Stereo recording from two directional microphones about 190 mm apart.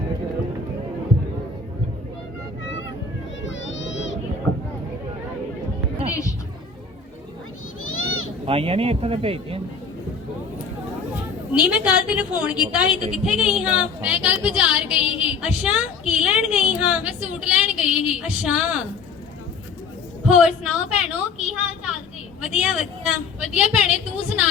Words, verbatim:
ਆਈਆਂ ਨਹੀਂ ਇੱਥੇ ਤਾਂ ਭੇਜਦੀਆਂ ਨੀ। ਮੈਂ ਕੱਲ ਤੈਨੂੰ ਫੋਨ ਕੀਤਾ ਸੀ, ਤੂੰ ਕਿੱਥੇ ਗਈ ਹਾਂ? ਮੈਂ ਕੱਲ ਬਾਜ਼ਾਰ ਗਈ ਸੀ। ਅੱਛਾ, ਕੀ ਲੈਣ ਗਈ ਹਾਂ? ਮੈਂ ਸੂਟ ਲੈਣ ਗਈ ਸੀ। ਅੱਛਾ, ਹੋਰ ਸੁਣਾਓ ਭੈਣੋ, ਕੀ ਹਾਲ ਚਾਲ ਜੀ? ਵਧੀਆ ਵਧੀਆ ਵਧੀਆ ਭੈਣੇ, ਤੂੰ ਸੁਣਾ?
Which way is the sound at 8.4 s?
30° right (ahead or behind).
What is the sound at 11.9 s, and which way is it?
A woman's voice, 5° right (ahead or behind).